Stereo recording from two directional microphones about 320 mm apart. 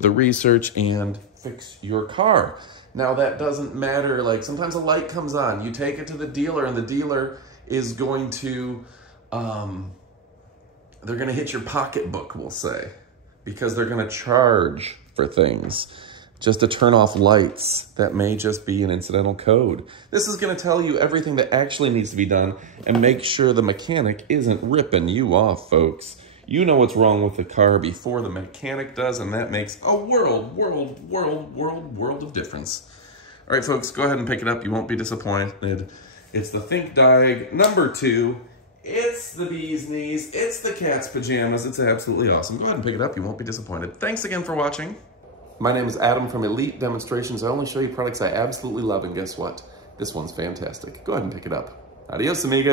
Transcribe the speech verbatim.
the research and fix your car. Now that doesn't matter, like sometimes a light comes on, you take it to the dealer and the dealer is going to, um, they're gonna hit your pocketbook, we'll say, because they're gonna charge for things. Just to turn off lights, that may just be an incidental code. This is gonna tell you everything that actually needs to be done and make sure the mechanic isn't ripping you off, folks. You know what's wrong with the car before the mechanic does, and that makes a world, world, world, world, world of difference. All right, folks, go ahead and pick it up. You won't be disappointed. It's the Think Diag number two. It's the bee's knees. It's the cat's pajamas. It's absolutely awesome. Go ahead and pick it up. You won't be disappointed. Thanks again for watching. My name is Adam from Elite Demonstrations. I only show you products I absolutely love, and guess what? This one's fantastic. Go ahead and pick it up. Adios, amigos.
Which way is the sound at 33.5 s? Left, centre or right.
Centre.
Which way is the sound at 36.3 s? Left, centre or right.
Left.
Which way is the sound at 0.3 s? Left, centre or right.
Centre.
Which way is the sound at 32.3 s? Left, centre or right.
Left.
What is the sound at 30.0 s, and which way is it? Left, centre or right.
Speech, left.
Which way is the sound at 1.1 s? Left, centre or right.
Centre.